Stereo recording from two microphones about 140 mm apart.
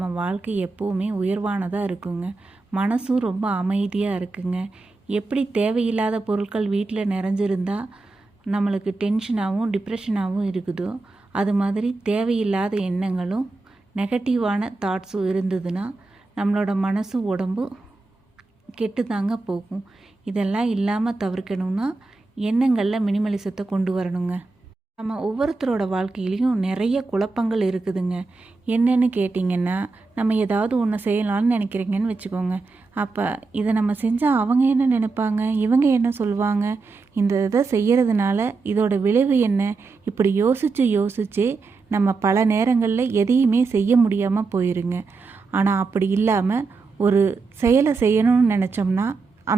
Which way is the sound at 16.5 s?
5° right (ahead or behind).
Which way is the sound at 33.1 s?
10° right (ahead or behind).